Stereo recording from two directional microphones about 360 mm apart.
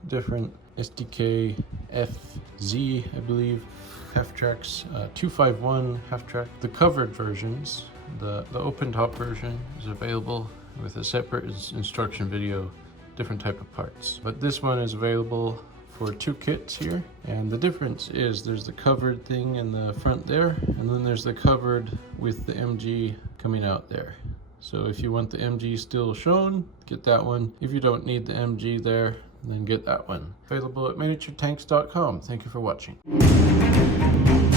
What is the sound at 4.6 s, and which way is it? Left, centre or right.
Speech, centre.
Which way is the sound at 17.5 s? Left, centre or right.
Centre.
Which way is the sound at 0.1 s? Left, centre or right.
Centre.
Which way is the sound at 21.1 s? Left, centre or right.
Centre.